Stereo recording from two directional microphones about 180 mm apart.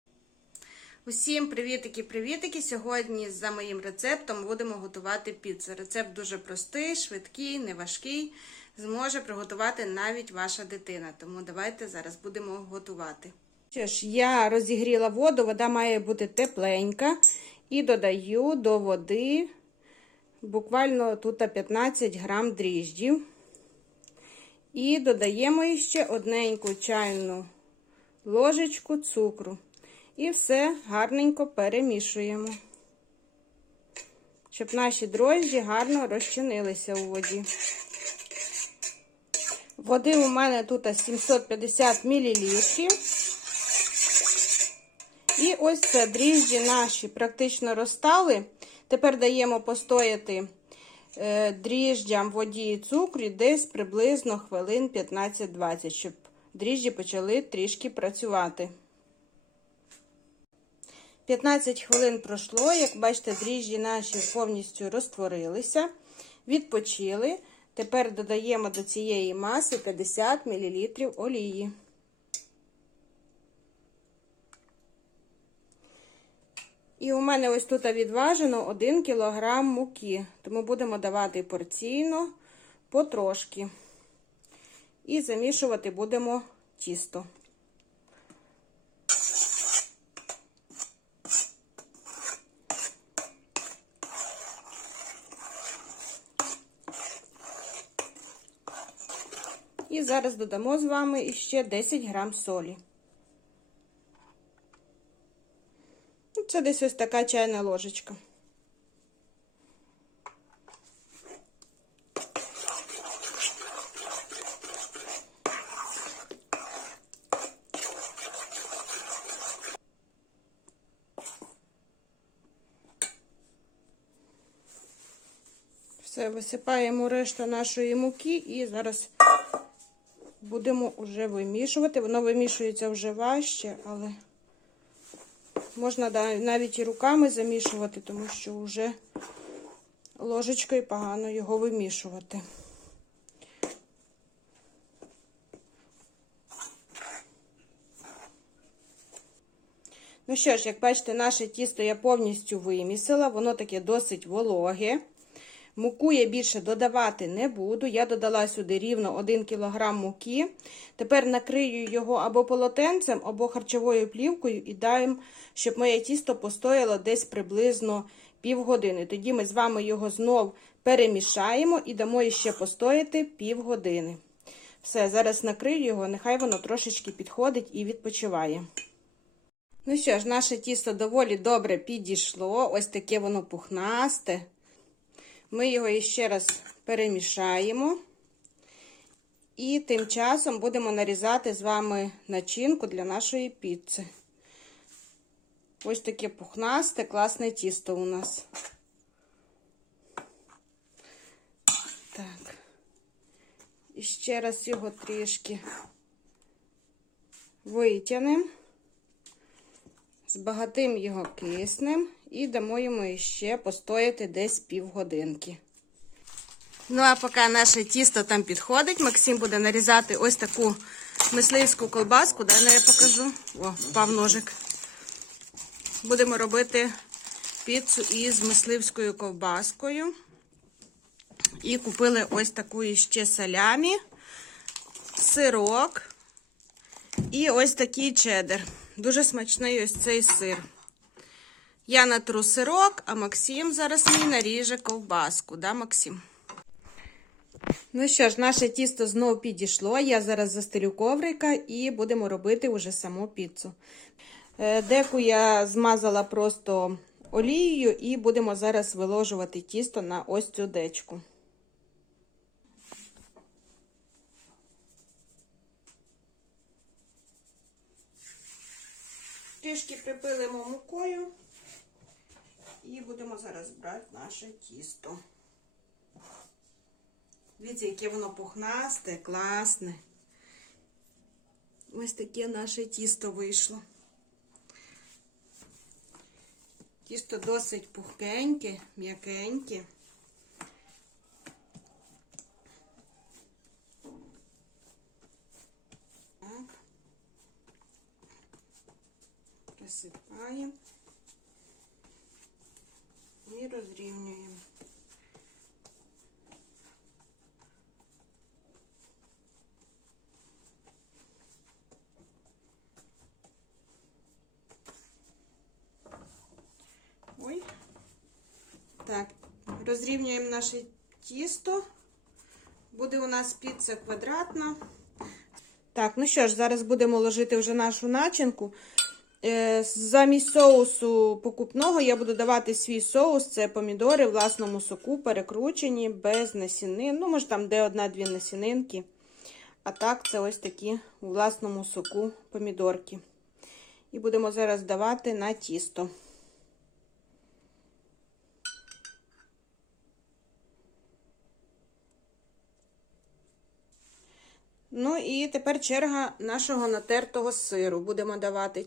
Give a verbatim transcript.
Усім привітики-привітики! Сьогодні за моїм рецептом будемо готувати піцу. Рецепт дуже простий, швидкий, неважкий. Зможе приготувати навіть ваша дитина. Тому давайте зараз будемо готувати. Що ж, я розігріла воду, вода має бути тепленька. І додаю до води буквально тут п'ятнадцять грам дріжджів. І додаємо ще одненьку чайну ложечку цукру. І все гарненько перемішуємо, щоб наші дріжджі гарно розчинилися у воді. Води у мене тут сімсот п'ятдесят мілілітрів. І ось це дріжджі наші практично розтали. Тепер даємо постояти дріжджам, воді і цукрі десь приблизно хвилин п'ятнадцять-двадцять, щоб дріжджі почали трішки працювати. п'ятнадцять хвилин пройшло, як бачите, дріжджі наші повністю розтворилися, відпочили. Тепер додаємо до цієї маси п'ятдесят мілілітрів олії. І у мене ось тут відважено один кілограм муки, тому будемо давати порційно, потрошки. І замішувати будемо тісто. І зараз додамо з вами ще десять грам солі. Це десь ось така чайна ложечка. Все, висипаємо решту нашої муки і зараз будемо вже вимішувати. Воно вимішується вже важче, але можна навіть і руками замішувати, тому що вже ложечкою погано його вимішувати. Ну що ж, як бачите, наше тісто я повністю вимісила, воно таке досить вологе. Муку я більше додавати не буду. Я додала сюди рівно один кілограм муки. Тепер накрию його або полотенцем, або харчовою плівкою і даємо, щоб моє тісто постояло десь приблизно півгодини. Тоді ми з вами його знов перемішаємо і дамо ще постояти півгодини. Все, зараз накрию його, нехай воно трошечки підходить і відпочиває. Ну що ж, наше тісто доволі добре підійшло. Ось таке воно пухнасте. Ми його ще раз перемішаємо і тим часом будемо нарізати з вами начинку для нашої піци. Ось таке пухнасте, класне тісто у нас. Так. І ще раз його трішки витягнемо, збагатимо його киснем і дамо йому ще постояти десь півгодинки. Ну, а поки наше тісто там підходить, Максим буде нарізати ось таку мисливську колбаску. Дай, ну, я покажу. О, впав ножик. Будемо робити піцу із мисливською ковбаскою. І купили ось таку ще салямі, сирок і ось такий чеддер. Дуже смачний ось цей сир. Я натру сирок, а Максим зараз мій наріже ковбаску. Да, Максим? Ну що ж, наше тісто знову підійшло. Я зараз застелю коврика і будемо робити вже саму піцу. Деку я змазала просто олією і будемо зараз виложувати тісто на ось цю дечку. Трішки припилимо мукою і будемо зараз брати наше тісто. Дивіться, яке воно пухнасте, класне. Ось таке наше тісто вийшло. Тісто досить пухкеньке, м'якеньке. Так. Присипаємо і розрівнюємо. Ой. Так, розрівнюємо наше тісто. Буде у нас піца квадратна. Так, ну що ж, зараз будемо ложити вже нашу начинку. Е, замість соусу покупного я буду давати свій соус. Це помідори в власному соку, перекручені, без насінин. Ну, може там де одна-дві насінинки. А так, це ось такі у власному соку помідорки. І будемо зараз давати на тісто. Ну і тепер черга нашого натертого сиру. Будемо давати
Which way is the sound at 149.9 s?
Centre (ahead or behind).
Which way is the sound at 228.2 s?
Centre (ahead or behind).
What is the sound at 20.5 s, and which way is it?
Speech, 5° left (ahead or behind).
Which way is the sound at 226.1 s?
10° left (ahead or behind).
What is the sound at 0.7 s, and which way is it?
Speech, centre (ahead or behind).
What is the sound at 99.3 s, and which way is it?
Speech, 5° left (ahead or behind).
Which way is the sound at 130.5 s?
Centre (ahead or behind).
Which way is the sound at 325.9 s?
5° left (ahead or behind).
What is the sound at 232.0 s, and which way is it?
Speech, centre (ahead or behind).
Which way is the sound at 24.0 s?
10° left (ahead or behind).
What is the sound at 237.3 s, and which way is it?
Speech, 5° right (ahead or behind).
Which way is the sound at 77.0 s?
10° left (ahead or behind).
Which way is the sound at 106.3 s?
Centre (ahead or behind).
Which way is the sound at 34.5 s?
5° left (ahead or behind).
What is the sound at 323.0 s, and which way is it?
A woman's voice, 60° right (ahead or behind).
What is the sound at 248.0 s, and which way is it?
Speech, centre (ahead or behind).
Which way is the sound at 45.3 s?
5° left (ahead or behind).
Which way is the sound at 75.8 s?
20° left (ahead or behind).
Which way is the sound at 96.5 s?
Centre (ahead or behind).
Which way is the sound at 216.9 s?
Centre (ahead or behind).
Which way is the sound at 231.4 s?
Centre (ahead or behind).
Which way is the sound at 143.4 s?
Centre (ahead or behind).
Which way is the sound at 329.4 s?
Centre (ahead or behind).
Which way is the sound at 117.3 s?
5° left (ahead or behind).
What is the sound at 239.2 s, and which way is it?
Speech, 5° left (ahead or behind).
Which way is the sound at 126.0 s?
Centre (ahead or behind).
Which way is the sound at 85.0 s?
10° left (ahead or behind).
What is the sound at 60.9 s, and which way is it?
Speech, centre (ahead or behind).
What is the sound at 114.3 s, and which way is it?
Filing, centre (ahead or behind).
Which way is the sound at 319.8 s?
65° right (ahead or behind).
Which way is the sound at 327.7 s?
10° right (ahead or behind).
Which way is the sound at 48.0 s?
5° left (ahead or behind).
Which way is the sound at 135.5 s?
Centre (ahead or behind).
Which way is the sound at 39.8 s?
5° left (ahead or behind).